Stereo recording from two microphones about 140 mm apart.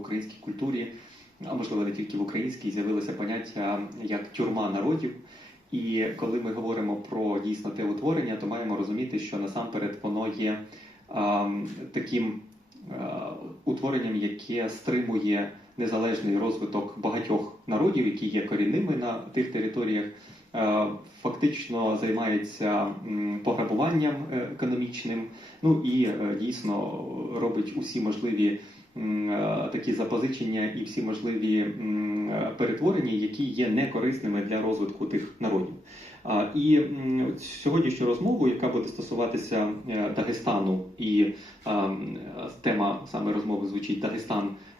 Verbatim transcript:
В українській культурі, а можливо не тільки в українській, з'явилося поняття як тюрма народів. І коли ми говоримо про дійсно те утворення, то маємо розуміти, що насамперед воно є а, таким а, утворенням, яке стримує незалежний розвиток багатьох народів, які є корінними на тих територіях, а, фактично займається м, пограбуванням економічним, ну і а, дійсно робить усі можливі такі запозичення і всі можливі перетворення, які є некорисними для розвитку тих народів. І сьогоднішню розмову, яка буде стосуватися Дагестану, і тема саме розмови звучить «Дагестан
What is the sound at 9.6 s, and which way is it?
Speech, 35° right (ahead or behind).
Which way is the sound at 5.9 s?
35° right (ahead or behind).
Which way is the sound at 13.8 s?
30° right (ahead or behind).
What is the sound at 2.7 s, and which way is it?
Speech, 30° right (ahead or behind).